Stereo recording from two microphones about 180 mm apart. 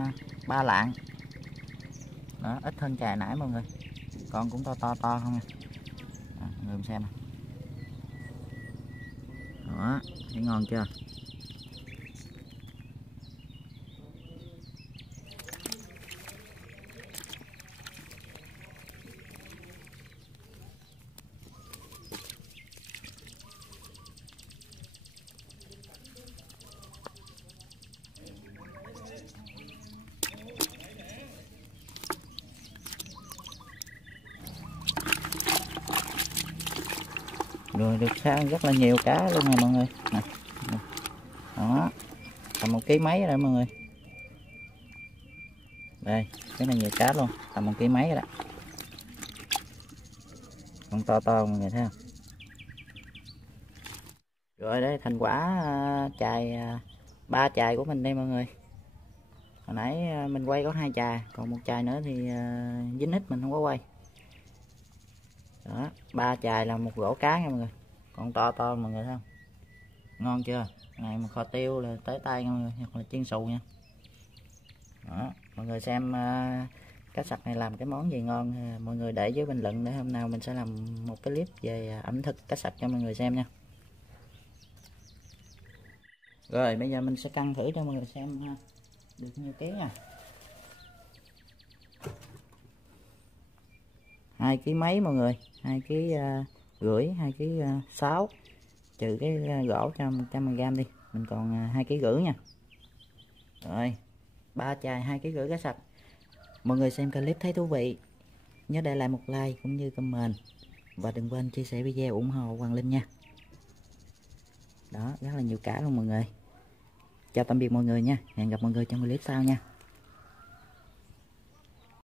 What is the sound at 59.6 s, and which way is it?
Speech, 10° left (ahead or behind).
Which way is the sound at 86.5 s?
5° left (ahead or behind).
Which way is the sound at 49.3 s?
Centre (ahead or behind).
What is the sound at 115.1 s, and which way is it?
Speech, centre (ahead or behind).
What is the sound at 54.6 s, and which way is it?
Speech, 10° left (ahead or behind).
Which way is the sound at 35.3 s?
20° right (ahead or behind).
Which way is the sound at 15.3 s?
5° left (ahead or behind).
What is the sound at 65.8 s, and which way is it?
Speech, 5° left (ahead or behind).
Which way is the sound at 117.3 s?
10° left (ahead or behind).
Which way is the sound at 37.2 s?
Centre (ahead or behind).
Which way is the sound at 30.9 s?
45° right (ahead or behind).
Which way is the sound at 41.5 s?
Centre (ahead or behind).